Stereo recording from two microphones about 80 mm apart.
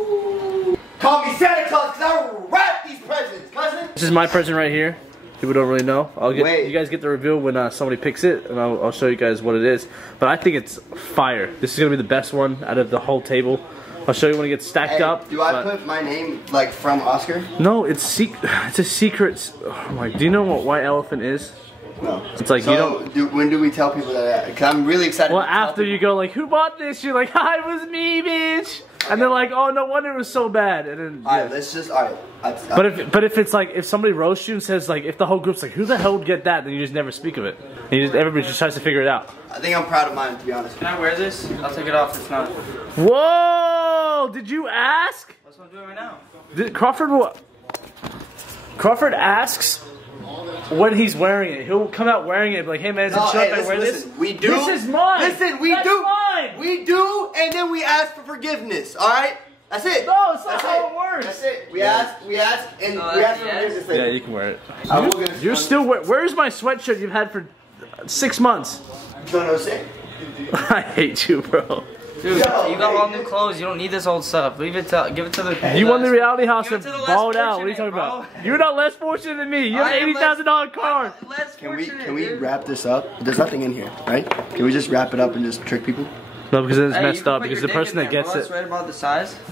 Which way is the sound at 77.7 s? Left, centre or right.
Right.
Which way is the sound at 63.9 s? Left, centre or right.
Right.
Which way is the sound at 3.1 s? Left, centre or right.
Centre.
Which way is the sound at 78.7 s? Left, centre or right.
Centre.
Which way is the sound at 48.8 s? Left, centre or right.
Right.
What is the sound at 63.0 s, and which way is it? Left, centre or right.
A man's voice, centre.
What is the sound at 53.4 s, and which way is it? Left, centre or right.
A man's voice, centre.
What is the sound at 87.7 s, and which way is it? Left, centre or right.
Speech, right.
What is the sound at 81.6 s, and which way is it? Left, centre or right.
Speech, centre.